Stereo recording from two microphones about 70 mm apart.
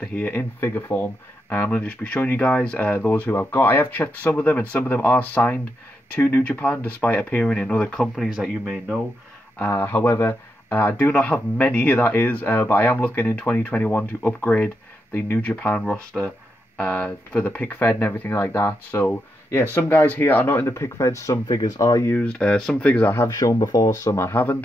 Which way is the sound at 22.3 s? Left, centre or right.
Centre.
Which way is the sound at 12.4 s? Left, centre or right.
Left.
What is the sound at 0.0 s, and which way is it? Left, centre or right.
Speech, left.